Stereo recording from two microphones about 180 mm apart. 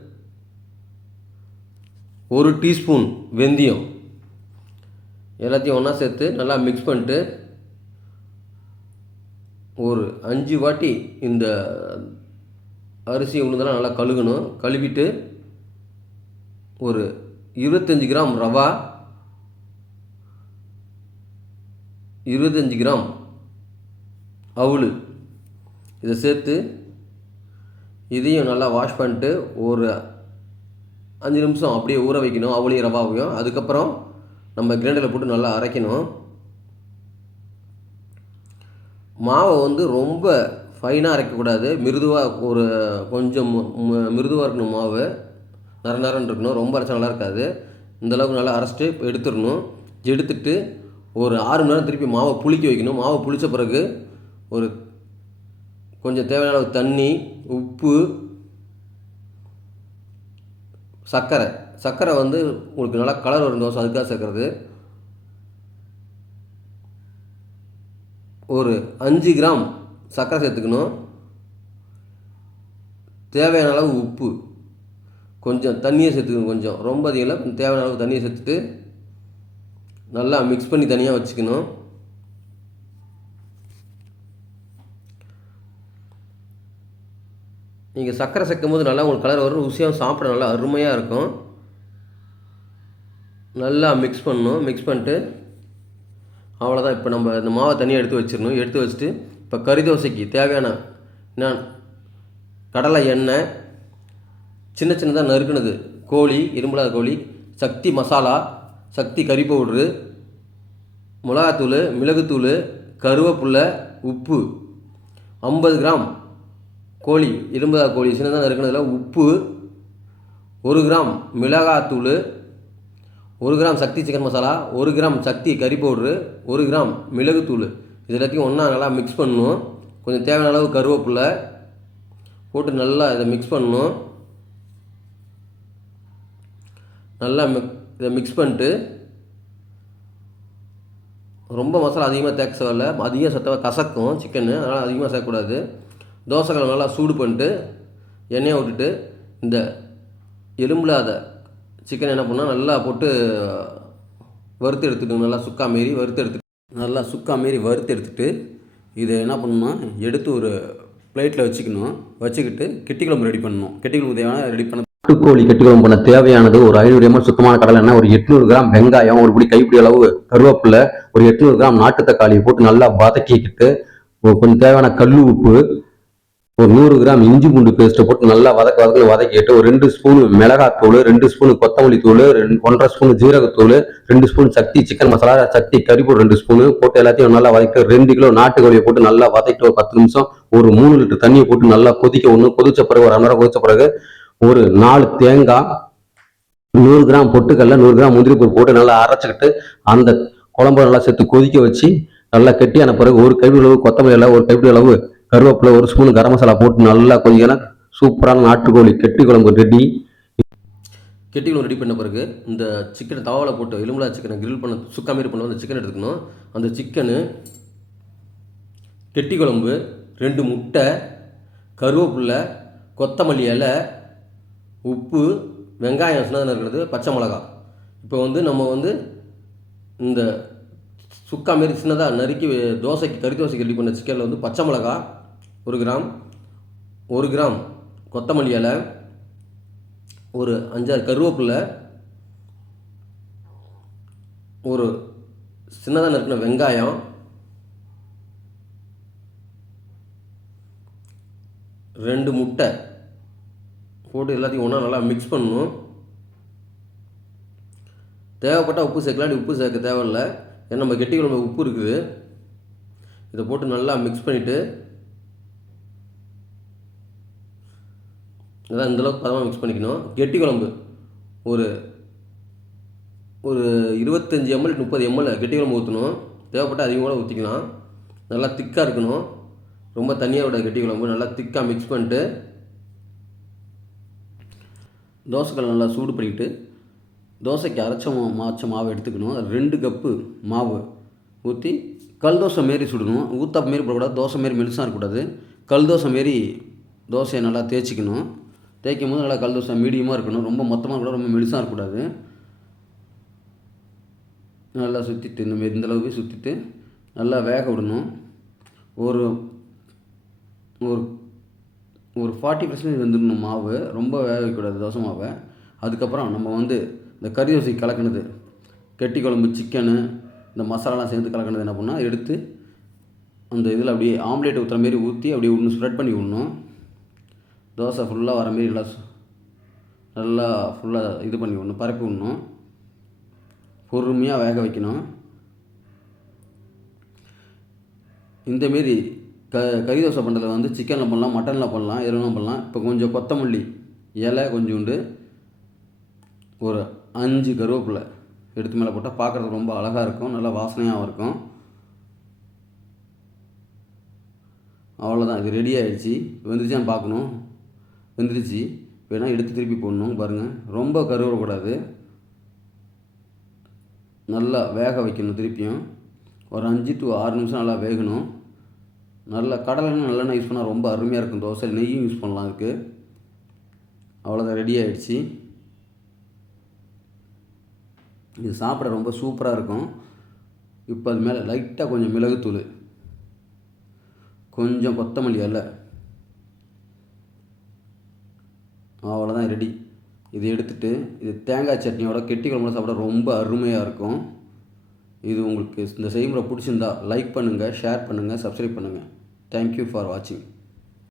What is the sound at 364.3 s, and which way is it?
A man's voice, 15° left (ahead or behind).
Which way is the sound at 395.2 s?
15° left (ahead or behind).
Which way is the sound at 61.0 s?
15° left (ahead or behind).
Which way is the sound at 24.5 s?
10° left (ahead or behind).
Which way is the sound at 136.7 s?
10° left (ahead or behind).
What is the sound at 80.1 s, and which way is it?
A man's voice, 15° left (ahead or behind).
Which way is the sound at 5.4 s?
10° left (ahead or behind).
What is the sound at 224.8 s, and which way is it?
Speech, 10° left (ahead or behind).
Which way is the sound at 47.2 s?
10° left (ahead or behind).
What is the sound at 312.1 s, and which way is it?
A man's voice, 10° left (ahead or behind).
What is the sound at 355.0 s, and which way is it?
A man's voice, 15° left (ahead or behind).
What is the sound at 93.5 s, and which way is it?
Speech, 5° left (ahead or behind).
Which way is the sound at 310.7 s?
10° left (ahead or behind).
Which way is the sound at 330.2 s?
10° left (ahead or behind).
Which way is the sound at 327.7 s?
10° left (ahead or behind).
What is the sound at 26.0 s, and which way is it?
A man's voice, 15° left (ahead or behind).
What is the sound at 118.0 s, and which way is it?
A man's voice, 15° left (ahead or behind).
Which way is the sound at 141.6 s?
10° left (ahead or behind).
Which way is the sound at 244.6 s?
15° left (ahead or behind).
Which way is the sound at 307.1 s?
10° left (ahead or behind).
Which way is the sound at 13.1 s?
10° left (ahead or behind).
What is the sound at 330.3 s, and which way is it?
A man's voice, 10° left (ahead or behind).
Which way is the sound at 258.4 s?
15° left (ahead or behind).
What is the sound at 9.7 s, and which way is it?
A man's voice, 10° left (ahead or behind).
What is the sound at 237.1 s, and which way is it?
Speech, 15° left (ahead or behind).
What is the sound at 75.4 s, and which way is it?
A man's voice, 15° left (ahead or behind).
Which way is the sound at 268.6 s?
15° left (ahead or behind).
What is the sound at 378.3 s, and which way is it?
Speech, 10° left (ahead or behind).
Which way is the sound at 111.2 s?
10° left (ahead or behind).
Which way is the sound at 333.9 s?
10° left (ahead or behind).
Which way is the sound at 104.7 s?
10° left (ahead or behind).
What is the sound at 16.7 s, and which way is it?
A man's voice, 10° left (ahead or behind).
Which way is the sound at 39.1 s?
15° left (ahead or behind).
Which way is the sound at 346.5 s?
10° left (ahead or behind).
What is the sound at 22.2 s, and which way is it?
A man's voice, 10° left (ahead or behind).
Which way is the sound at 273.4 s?
15° left (ahead or behind).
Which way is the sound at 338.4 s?
10° left (ahead or behind).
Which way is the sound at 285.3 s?
10° left (ahead or behind).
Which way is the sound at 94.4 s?
Centre (ahead or behind).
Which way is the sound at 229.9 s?
15° left (ahead or behind).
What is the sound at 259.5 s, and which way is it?
A man's voice, 15° left (ahead or behind).